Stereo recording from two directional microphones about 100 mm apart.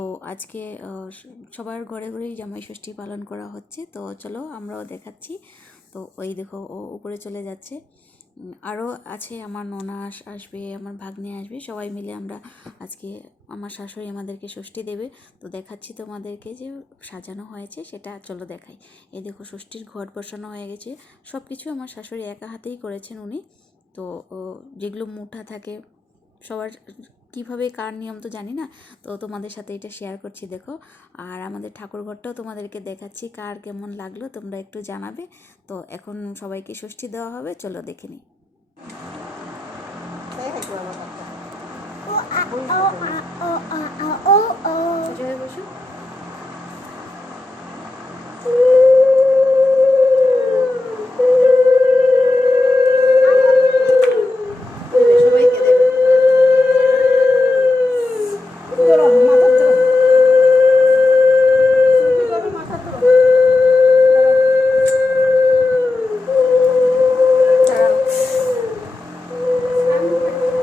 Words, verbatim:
তো আজকে সবার ঘরে ঘরেই জামাই ষষ্ঠী পালন করা হচ্ছে, তো চলো আমরাও দেখাচ্ছি। তো ওই দেখো ও উপরে চলে যাচ্ছে, আরও আছে আমার ননাস আসবে, আমার ভাগ্নে আসবে, সবাই মিলে আমরা আজকে আমার শাশুড়ি আমাদেরকে ষষ্ঠী দেবে। তো দেখাচ্ছি তোমাদেরকে যে সাজানো হয়েছে, সেটা চলো দেখাই। এই দেখো ষষ্ঠীর ঘট বসানো হয়ে গেছে, সব কিছু আমার শাশুড়ি একা হাতেই করেছেন উনি। তো যেগুলো মুঠা থাকে সবার কীভাবে কার নিয়ম তো জানি না, তো তোমাদের সাথে এটা শেয়ার করছি দেখো। আর আমাদের ঠাকুর ঘরটাও তোমাদেরকে দেখাচ্ছি, কার কেমন লাগলো তোমরা একটু জানাবে। তো এখন সবাইকে ষষ্ঠী দেওয়া হবে, চলো দেখে নিই।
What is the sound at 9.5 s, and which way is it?
Speech, 10° left (ahead or behind).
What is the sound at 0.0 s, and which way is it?
Speech, 20° left (ahead or behind).